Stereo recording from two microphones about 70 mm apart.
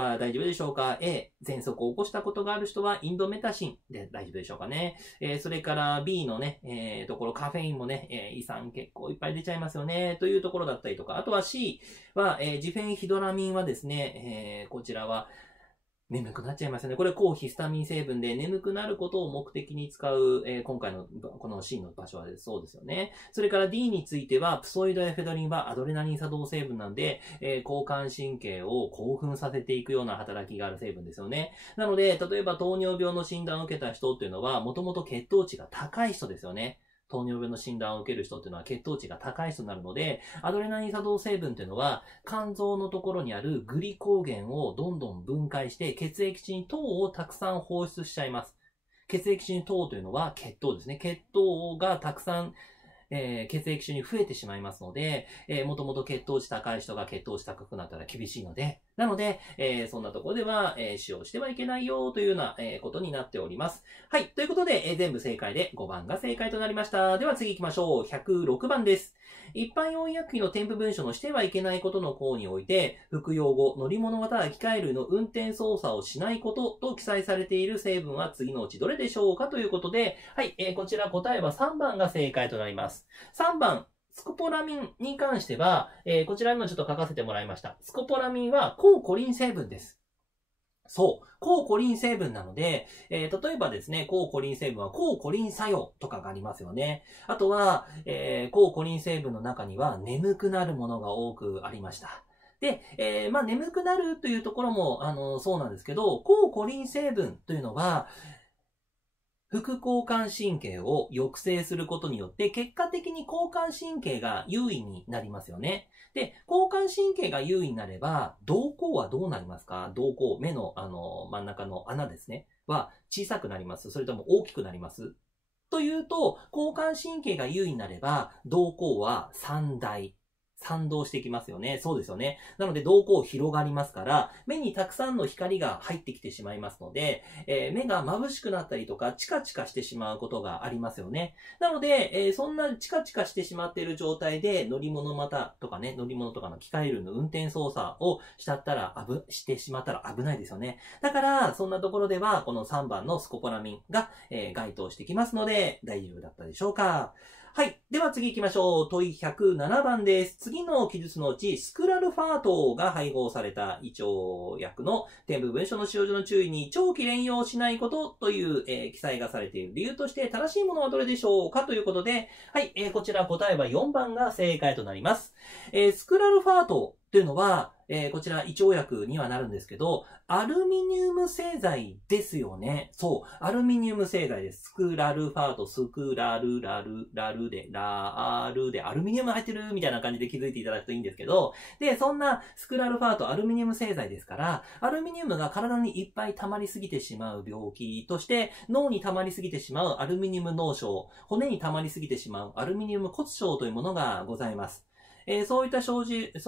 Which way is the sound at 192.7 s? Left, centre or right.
Left.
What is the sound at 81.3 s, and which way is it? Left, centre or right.
Speech, right.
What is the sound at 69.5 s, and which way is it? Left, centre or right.
Speech, left.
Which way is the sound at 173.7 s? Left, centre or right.
Right.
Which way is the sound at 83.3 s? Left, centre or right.
Left.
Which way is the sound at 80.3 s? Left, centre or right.
Centre.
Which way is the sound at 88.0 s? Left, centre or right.
Centre.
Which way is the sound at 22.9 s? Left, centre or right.
Left.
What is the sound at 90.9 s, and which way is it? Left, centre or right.
Speech, left.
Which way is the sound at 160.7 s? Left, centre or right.
Left.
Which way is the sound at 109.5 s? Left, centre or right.
Left.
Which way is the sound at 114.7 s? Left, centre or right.
Left.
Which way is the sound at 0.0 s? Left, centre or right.
Left.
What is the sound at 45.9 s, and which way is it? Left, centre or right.
Speech, left.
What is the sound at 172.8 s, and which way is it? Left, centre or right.
Speech, centre.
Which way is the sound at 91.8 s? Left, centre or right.
Left.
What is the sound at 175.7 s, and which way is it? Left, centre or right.
Speech, left.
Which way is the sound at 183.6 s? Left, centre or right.
Left.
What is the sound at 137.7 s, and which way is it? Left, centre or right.
Speech, left.